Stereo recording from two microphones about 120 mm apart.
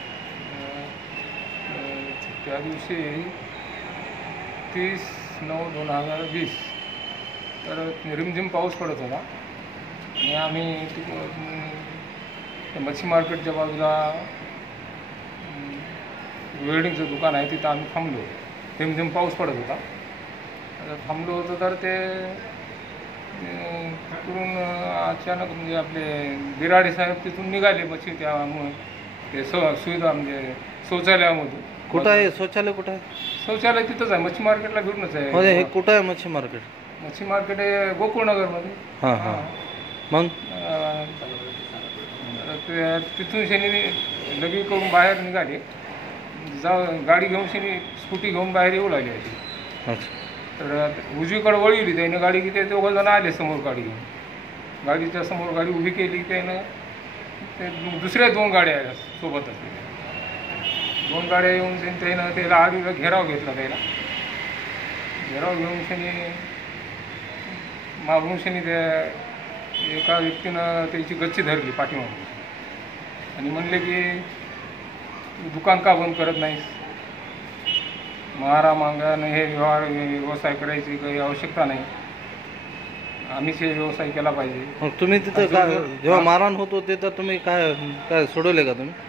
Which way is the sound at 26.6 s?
5° left (ahead or behind).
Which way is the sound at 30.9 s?
5° left (ahead or behind).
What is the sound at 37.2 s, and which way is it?
A man's voice, 5° right (ahead or behind).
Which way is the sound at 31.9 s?
30° right (ahead or behind).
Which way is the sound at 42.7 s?
Centre (ahead or behind).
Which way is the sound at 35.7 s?
30° right (ahead or behind).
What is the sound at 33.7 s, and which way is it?
A man's voice, centre (ahead or behind).